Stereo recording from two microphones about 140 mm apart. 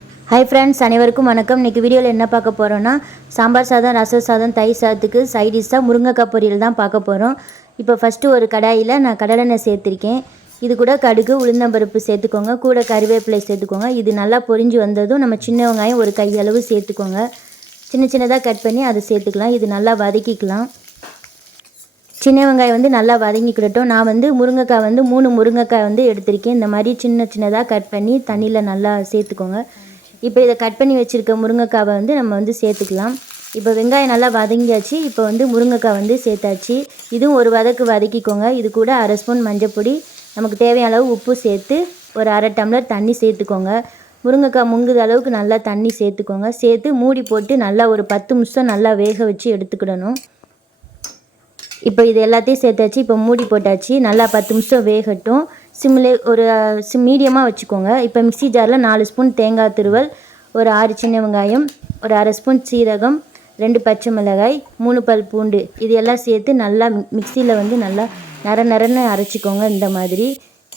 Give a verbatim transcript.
Hi friends अनेवरुक्कुम वणक्कम इन्नैक्कु वीडियोல என்ன பார்க்க போறோம்னா சாம்பார் சாதம் ரசம் சாதம் தயிர் சாதத்துக்கு சைடு டிஷ்ஷா முருங்கைக்காய் பொரியல் தான் பார்க்க போறோம்। இப்போ ஃபர்ஸ்ட் ஒரு கடாயில நான் கடலெண்ணெய் சேர்த்திருக்கேன்। இது கூட கடுகு உளுந்தம் பருப்பு சேர்த்துக்கோங்க, கூட கறிவேப்பிலை சேர்த்துக்கோங்க। இது நல்லா பொரிஞ்சு வந்ததும் நம்ம சின்ன வெங்காயம் ஒரு கை அளவு சேர்த்துக்கோங்க, சின்ன சின்னதா கட் பண்ணி அதை சேர்த்துக்கலாம்। இது நல்லா வதக்கிக்கலாம்। சின்ன வெங்காயம் வந்து நல்லா வதங்கிக்கிட்டோம்। நான் வந்து முருங்கைக்காய் வந்து மூணு முருங்கைக்காய் வந்து எடுத்திருக்கேன்। இந்த மாதிரி சின்ன சின்னதா கட் பண்ணி தண்ணியில் நல்லா சேர்த்துக்கோங்க। இப்போ இதை கட் பண்ணி வச்சுருக்க முருங்கைக்காவை வந்து நம்ம வந்து சேர்த்துக்கலாம்। இப்போ வெங்காயம் நல்லா வதங்கியாச்சு। இப்போ வந்து முருங்கைக்காய் வந்து சேர்த்தாச்சு। இதுவும் ஒரு வதக்கு வதக்கிக்கோங்க। இது கூட அரை ஸ்பூன் மஞ்சள் பொடி, நமக்கு தேவையான அளவு உப்பு சேர்த்து ஒரு அரை டம்ளர் தண்ணி சேர்த்துக்கோங்க। முருங்கைக்காய் முங்குத அளவுக்கு நல்லா தண்ணி சேர்த்துக்கோங்க। சேர்த்து மூடி போட்டு நல்லா ஒரு பத்து நிமிஷம் நல்லா வேக வச்சு எடுத்துக்கிடணும்। இப்போ இது எல்லாத்தையும் சேர்த்தாச்சு। இப்போ மூடி போட்டாச்சு, நல்லா பத்து நிமிஷம் வேகட்டும்। சிம்மில் ஒரு சிம் மீடியமாக வச்சுக்கோங்க। இப்போ மிக்ஸி ஜாரில் நாலு ஸ்பூன் தேங்காய் துருவல், ஒரு ஆறு சின்ன வெங்காயம், ஒரு அரை ஸ்பூன் சீரகம், ரெண்டு பச்சை மிளகாய், மூணு பல் பூண்டு, இது எல்லாம் சேர்த்து நல்லா மிக்சியில் வந்து நல்லா நர நரன்னு அரைச்சிக்கோங்க। இந்த மாதிரி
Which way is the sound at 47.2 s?
15° right (ahead or behind).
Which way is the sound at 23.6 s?
20° right (ahead or behind).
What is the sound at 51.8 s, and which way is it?
Speech, 20° right (ahead or behind).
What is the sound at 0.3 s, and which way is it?
A woman's voice, 20° right (ahead or behind).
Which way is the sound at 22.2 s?
15° right (ahead or behind).